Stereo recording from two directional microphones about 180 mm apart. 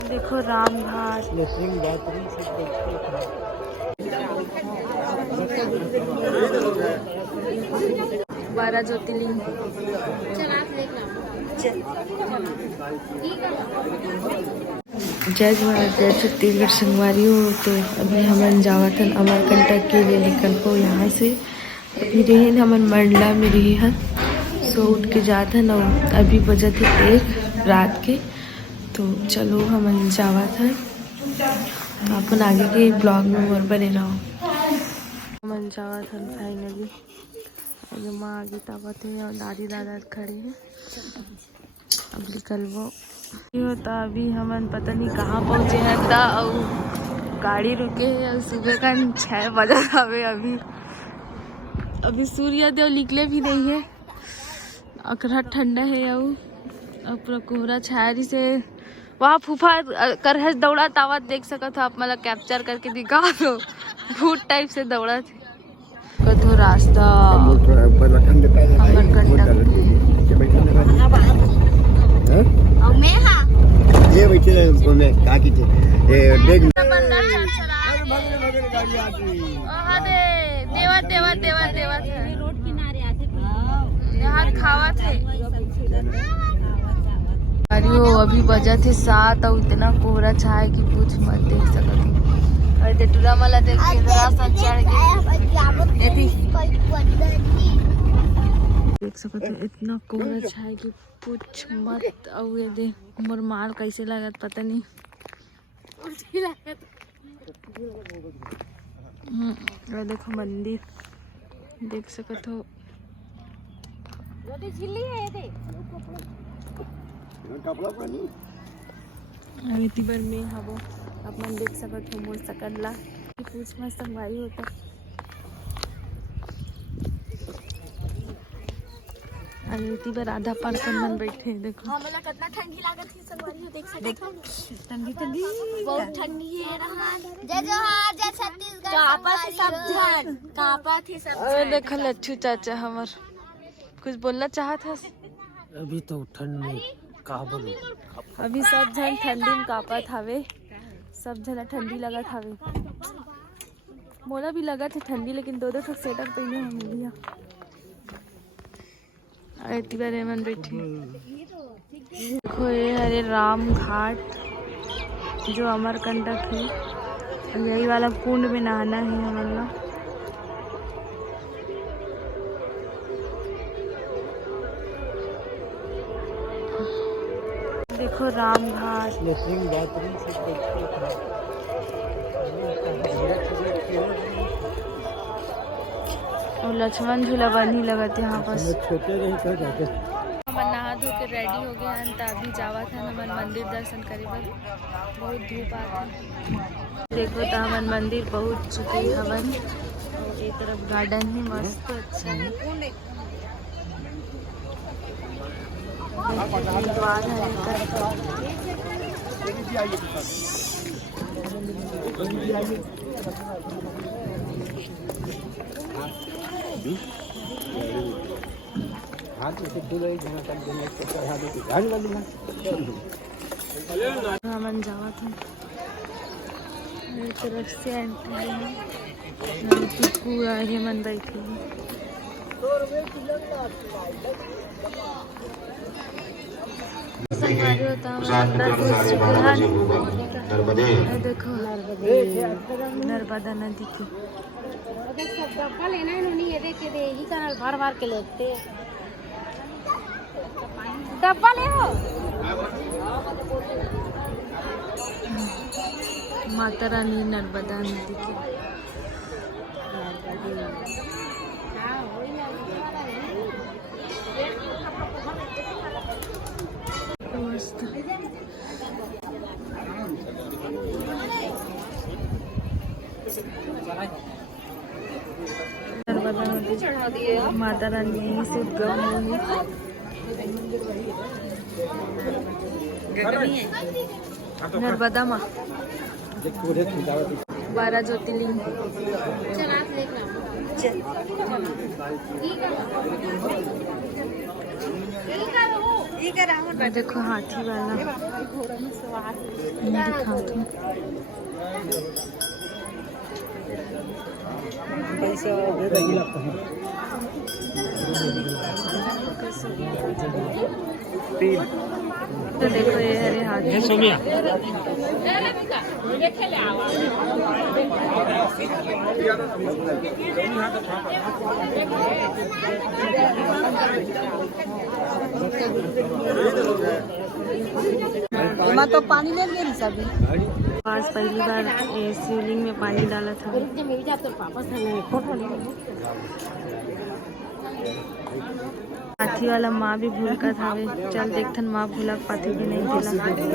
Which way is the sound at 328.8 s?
30° right (ahead or behind).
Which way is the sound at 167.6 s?
15° right (ahead or behind).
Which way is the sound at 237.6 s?
Centre (ahead or behind).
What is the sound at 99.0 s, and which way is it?
Speech, 15° right (ahead or behind).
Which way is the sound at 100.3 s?
30° right (ahead or behind).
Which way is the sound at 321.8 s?
35° right (ahead or behind).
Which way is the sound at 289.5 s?
60° right (ahead or behind).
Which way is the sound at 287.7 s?
15° right (ahead or behind).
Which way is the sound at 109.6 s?
15° right (ahead or behind).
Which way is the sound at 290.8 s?
45° right (ahead or behind).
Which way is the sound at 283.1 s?
60° right (ahead or behind).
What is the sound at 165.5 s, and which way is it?
A man's voice, 10° right (ahead or behind).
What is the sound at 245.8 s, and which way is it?
A woman's voice, 60° right (ahead or behind).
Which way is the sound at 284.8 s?
15° right (ahead or behind).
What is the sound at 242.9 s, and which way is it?
A woman's voice, 10° right (ahead or behind).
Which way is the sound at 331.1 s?
10° right (ahead or behind).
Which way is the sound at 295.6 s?
50° right (ahead or behind).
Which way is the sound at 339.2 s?
10° right (ahead or behind).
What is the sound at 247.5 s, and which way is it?
Speech, centre (ahead or behind).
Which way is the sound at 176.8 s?
25° right (ahead or behind).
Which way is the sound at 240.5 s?
25° left (ahead or behind).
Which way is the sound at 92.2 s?
Centre (ahead or behind).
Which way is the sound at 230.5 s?
15° right (ahead or behind).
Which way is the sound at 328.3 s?
10° right (ahead or behind).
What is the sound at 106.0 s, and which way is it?
Speech, 15° left (ahead or behind).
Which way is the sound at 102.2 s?
30° right (ahead or behind).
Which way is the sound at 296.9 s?
15° right (ahead or behind).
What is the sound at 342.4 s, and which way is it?
Speech, 10° right (ahead or behind).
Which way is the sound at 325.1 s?
60° right (ahead or behind).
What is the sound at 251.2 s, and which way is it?
Speech, centre (ahead or behind).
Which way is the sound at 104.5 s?
20° right (ahead or behind).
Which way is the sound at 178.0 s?
10° right (ahead or behind).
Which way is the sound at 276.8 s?
50° right (ahead or behind).